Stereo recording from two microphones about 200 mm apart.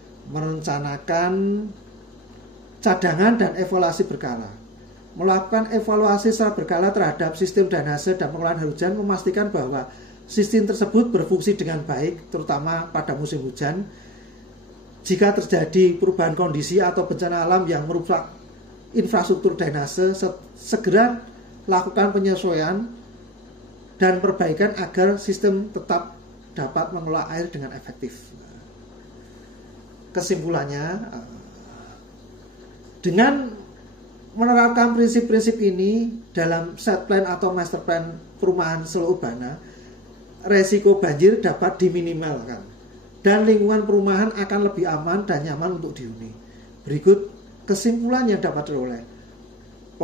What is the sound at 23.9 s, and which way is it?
Speech, 50° right (ahead or behind).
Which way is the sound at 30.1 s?
50° right (ahead or behind).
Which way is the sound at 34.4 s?
50° right (ahead or behind).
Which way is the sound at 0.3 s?
45° right (ahead or behind).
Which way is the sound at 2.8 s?
50° right (ahead or behind).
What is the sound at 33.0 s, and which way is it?
Speech, 45° right (ahead or behind).